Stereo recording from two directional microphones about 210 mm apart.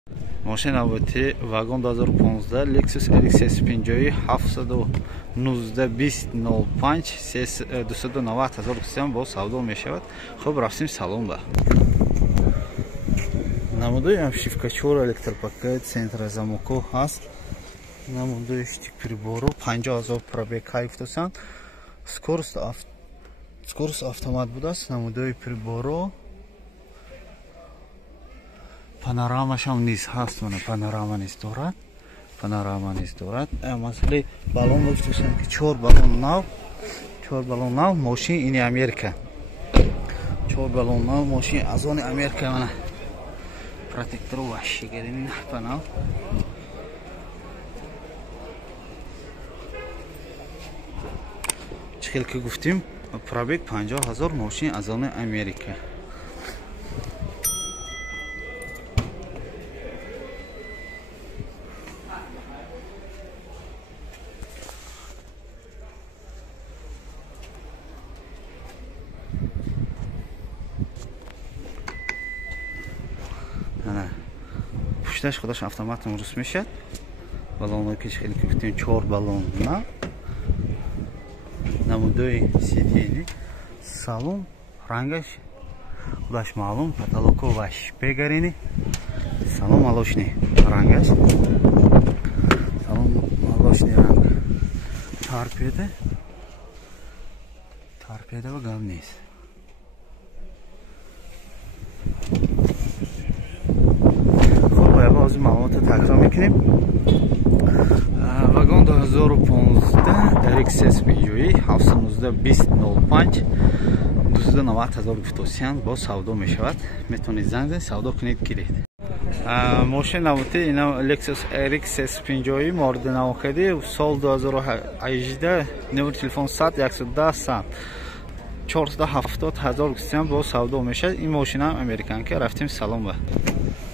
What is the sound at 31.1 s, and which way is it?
Speech, centre (ahead or behind).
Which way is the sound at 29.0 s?
25° left (ahead or behind).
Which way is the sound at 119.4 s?
5° left (ahead or behind).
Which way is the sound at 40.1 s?
10° left (ahead or behind).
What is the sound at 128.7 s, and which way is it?
Speech, centre (ahead or behind).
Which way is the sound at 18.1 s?
20° left (ahead or behind).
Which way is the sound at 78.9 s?
10° right (ahead or behind).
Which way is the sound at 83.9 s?
15° left (ahead or behind).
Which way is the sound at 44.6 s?
Centre (ahead or behind).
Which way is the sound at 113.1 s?
5° left (ahead or behind).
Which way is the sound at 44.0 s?
5° right (ahead or behind).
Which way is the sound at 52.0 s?
Centre (ahead or behind).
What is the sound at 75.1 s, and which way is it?
Speech, centre (ahead or behind).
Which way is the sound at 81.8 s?
Centre (ahead or behind).